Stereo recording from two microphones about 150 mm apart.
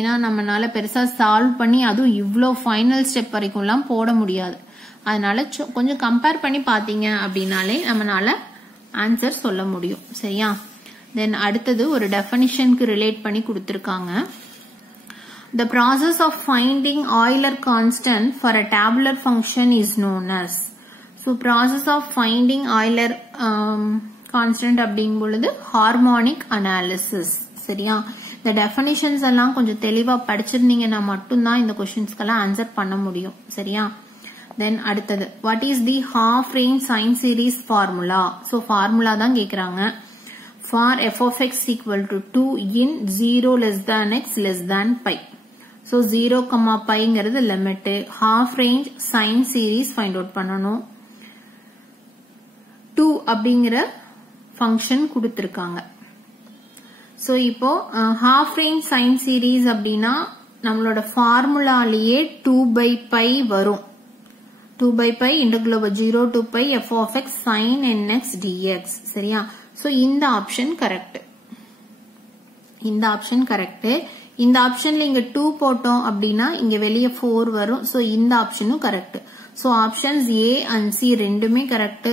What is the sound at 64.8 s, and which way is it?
A woman's voice, 20° left (ahead or behind).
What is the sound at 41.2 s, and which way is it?
A woman's voice, 15° left (ahead or behind).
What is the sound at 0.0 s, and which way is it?
A woman's voice, centre (ahead or behind).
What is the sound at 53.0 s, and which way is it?
A woman's voice, 15° left (ahead or behind).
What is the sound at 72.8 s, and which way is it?
A woman's voice, 25° left (ahead or behind).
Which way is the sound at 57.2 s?
15° left (ahead or behind).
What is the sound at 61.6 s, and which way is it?
A woman's voice, 20° left (ahead or behind).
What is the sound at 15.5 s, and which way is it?
A woman's voice, 5° left (ahead or behind).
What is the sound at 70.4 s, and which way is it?
A woman's voice, centre (ahead or behind).